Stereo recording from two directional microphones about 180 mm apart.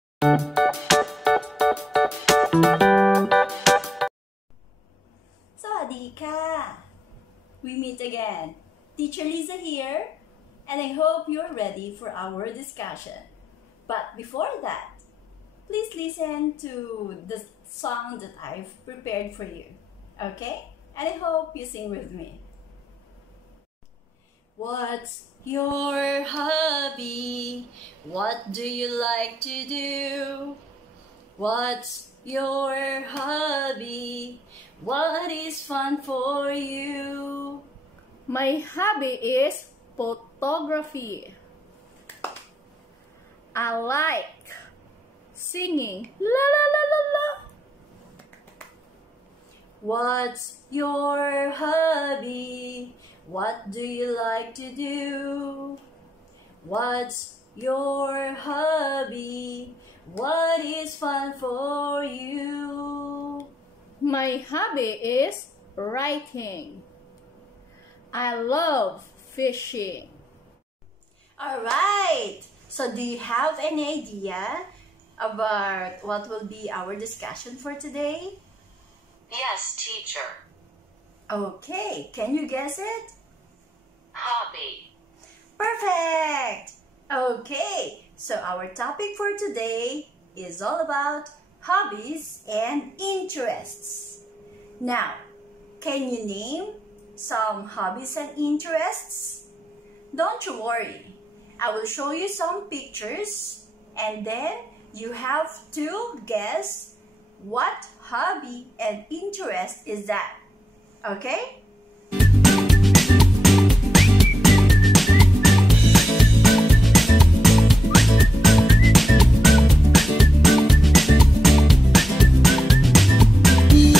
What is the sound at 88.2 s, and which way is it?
A woman's voice, 15° left (ahead or behind).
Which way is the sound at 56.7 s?
15° left (ahead or behind).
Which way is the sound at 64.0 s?
15° left (ahead or behind).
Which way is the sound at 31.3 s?
15° left (ahead or behind).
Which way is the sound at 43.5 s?
15° left (ahead or behind).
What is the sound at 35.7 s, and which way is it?
A woman's voice, 10° left (ahead or behind).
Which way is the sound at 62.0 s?
20° left (ahead or behind).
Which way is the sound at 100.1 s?
15° left (ahead or behind).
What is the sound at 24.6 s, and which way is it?
A woman's voice, 15° left (ahead or behind).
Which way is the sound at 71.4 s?
5° left (ahead or behind).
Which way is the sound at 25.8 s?
5° left (ahead or behind).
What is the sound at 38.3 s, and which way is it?
A woman's voice, 15° left (ahead or behind).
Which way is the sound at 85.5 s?
10° left (ahead or behind).